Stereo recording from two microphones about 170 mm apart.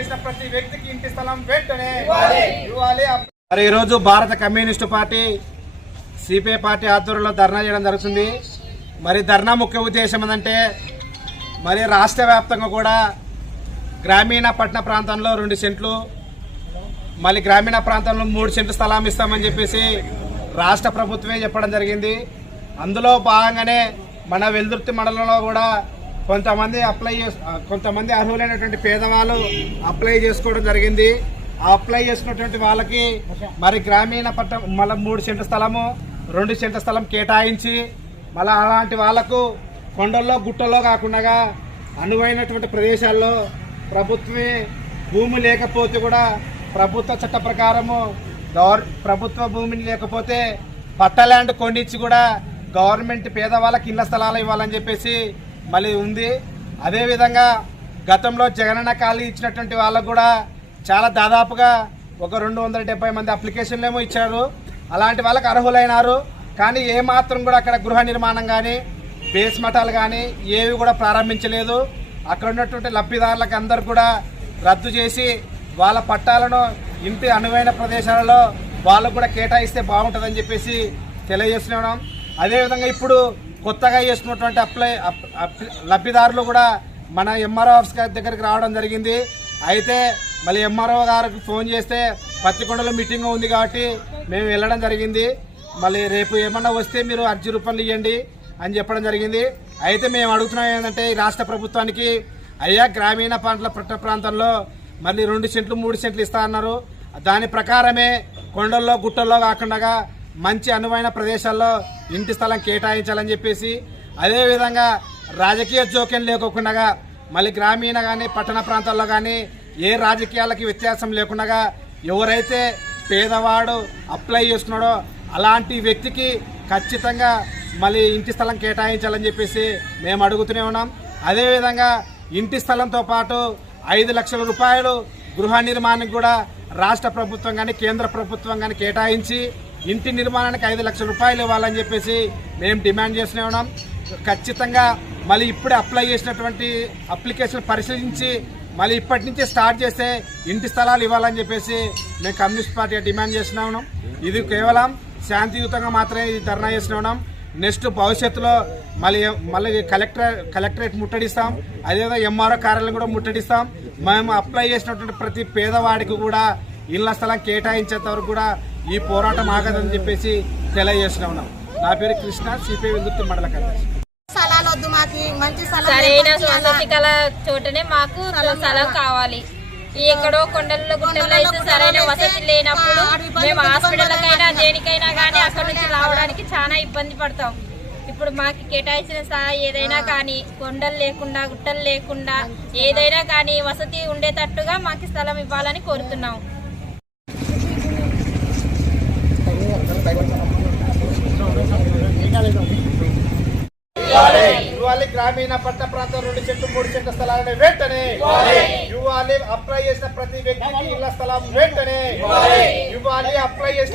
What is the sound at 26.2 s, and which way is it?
A man's voice, 10° left (ahead or behind).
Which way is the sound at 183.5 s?
Centre (ahead or behind).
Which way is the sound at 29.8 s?
70° left (ahead or behind).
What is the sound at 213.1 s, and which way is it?
Speech, centre (ahead or behind).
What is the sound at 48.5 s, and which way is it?
A man's voice, 20° right (ahead or behind).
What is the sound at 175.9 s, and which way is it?
Speech, centre (ahead or behind).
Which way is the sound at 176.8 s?
5° left (ahead or behind).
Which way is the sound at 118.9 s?
5° right (ahead or behind).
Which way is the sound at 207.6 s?
5° right (ahead or behind).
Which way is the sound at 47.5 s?
30° right (ahead or behind).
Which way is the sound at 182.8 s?
20° left (ahead or behind).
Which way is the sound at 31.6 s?
50° left (ahead or behind).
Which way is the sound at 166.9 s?
5° right (ahead or behind).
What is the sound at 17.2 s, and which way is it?
A man's voice, 5° right (ahead or behind).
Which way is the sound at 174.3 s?
20° left (ahead or behind).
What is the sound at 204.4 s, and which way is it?
A man's voice, 10° right (ahead or behind).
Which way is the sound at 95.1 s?
5° right (ahead or behind).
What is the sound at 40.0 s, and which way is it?
A man's voice, 45° right (ahead or behind).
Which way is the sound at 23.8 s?
5° right (ahead or behind).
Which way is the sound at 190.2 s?
5° left (ahead or behind).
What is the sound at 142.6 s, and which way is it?
Speech, 5° right (ahead or behind).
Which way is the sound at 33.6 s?
25° left (ahead or behind).